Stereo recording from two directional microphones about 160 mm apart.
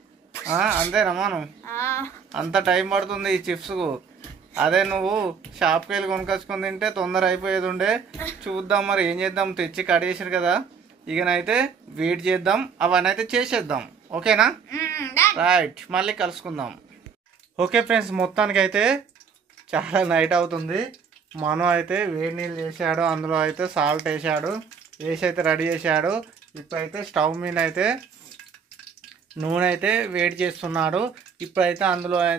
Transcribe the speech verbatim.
అంతేనా మనం అంత టైం పడుతుంది ఈ చిప్స్కు. అదే నువ్వు షాప్కి వెళ్ళి కొనుకొచ్చుకొని తింటే తొందర అయిపోయేది ఉండే. చూద్దాం మరి ఏం చేద్దాం, తెచ్చి కడేసారు కదా, ఇకనైతే వెయిట్ చేద్దాం, అవన్నీ అయితే చేసేద్దాం. ఓకేనా? రైట్, మళ్ళీ కలుసుకుందాం. ఓకే ఫ్రెండ్స్, మొత్తానికి అయితే చాలా నైట్ అవుతుంది. మనం అయితే వేడి నీళ్ళు చేసాడు, అందులో అయితే సాల్ట్ వేసాడు, వేసి అయితే రెడీ చేశాడు. ఇప్పుడైతే స్టవ్ మీద అయితే నూనె అయితే వేడి చేస్తున్నాడు. ఇప్పుడైతే అందులో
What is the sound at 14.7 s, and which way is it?
Babbling, 15° left (ahead or behind).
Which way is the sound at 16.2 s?
5° right (ahead or behind).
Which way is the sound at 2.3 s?
5° right (ahead or behind).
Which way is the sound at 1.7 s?
15° left (ahead or behind).